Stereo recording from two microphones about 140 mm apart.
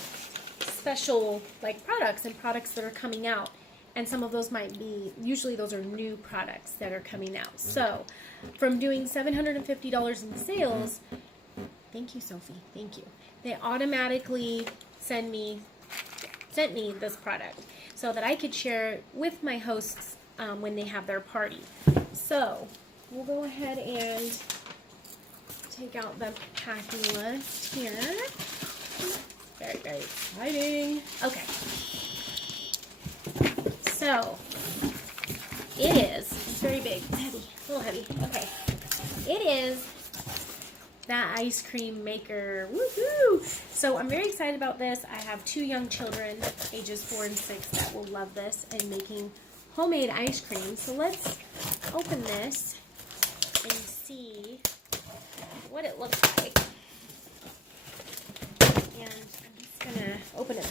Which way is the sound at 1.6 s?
10° left (ahead or behind).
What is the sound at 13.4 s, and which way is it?
A woman's voice, 5° left (ahead or behind).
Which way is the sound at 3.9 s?
20° left (ahead or behind).